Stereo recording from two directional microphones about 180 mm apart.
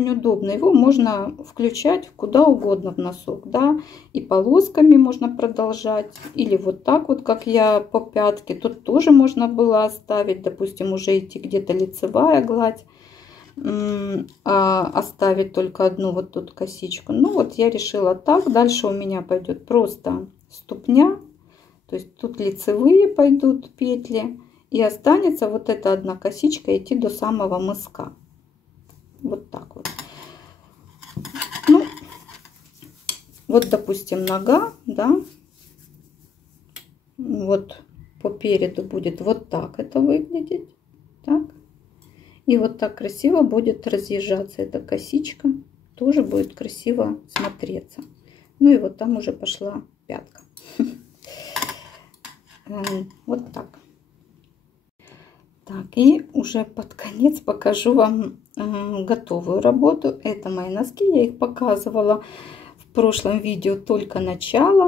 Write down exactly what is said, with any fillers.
удобно. Его можно включать куда угодно в носок, да, и полосками можно продолжать, или вот так вот, как я по пятке. Тут тоже можно было оставить, допустим, уже идти где-то лицевая гладь, а оставить только одну вот тут косичку. Ну вот я решила так. Дальше у меня пойдет просто ступня, то есть тут лицевые пойдут петли, и останется вот эта одна косичка идти до самого мыска. Вот так вот. Ну, вот, допустим, нога, да, вот по переду будет вот так это выглядеть, так. И вот так красиво будет разъезжаться эта косичка, тоже будет красиво смотреться. Ну и вот там уже пошла пятка. Вот так. Так, и уже под конец покажу вам готовую работу. Это мои носки, я их показывала в прошлом видео только начало.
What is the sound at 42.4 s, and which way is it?
Speech, 25° left (ahead or behind).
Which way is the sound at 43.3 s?
20° left (ahead or behind).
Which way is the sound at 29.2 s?
20° left (ahead or behind).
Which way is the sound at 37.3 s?
20° left (ahead or behind).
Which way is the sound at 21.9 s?
20° left (ahead or behind).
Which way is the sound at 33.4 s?
15° left (ahead or behind).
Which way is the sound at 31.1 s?
Centre (ahead or behind).